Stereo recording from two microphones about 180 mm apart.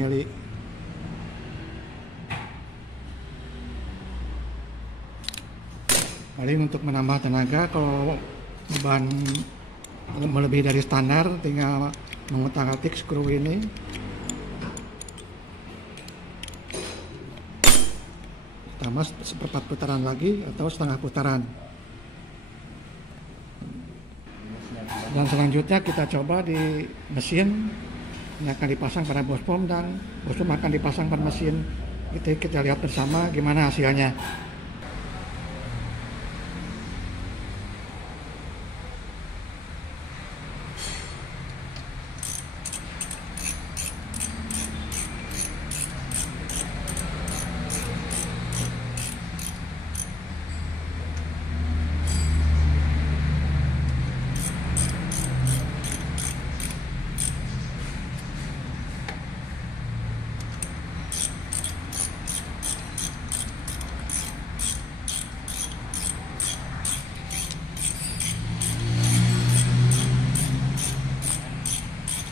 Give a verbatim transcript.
ಹೇಳಿ paling untuk menambah tenaga kalau ban melebihi dari standar tinggal mengutak-atik skru ini. Tambah seperempat putaran lagi atau setengah putaran. Dan selanjutnya kita coba di mesin. Ini akan dipasang pada bos pom dan bos pom akan dipasang pada mesin. Kita, kita lihat bersama gimana hasilnya.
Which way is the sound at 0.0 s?
30° right (ahead or behind).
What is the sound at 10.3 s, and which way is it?
A man's voice, 45° right (ahead or behind).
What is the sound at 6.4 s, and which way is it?
A man's voice, 50° right (ahead or behind).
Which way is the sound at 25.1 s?
50° right (ahead or behind).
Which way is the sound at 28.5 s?
45° right (ahead or behind).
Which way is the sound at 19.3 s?
30° right (ahead or behind).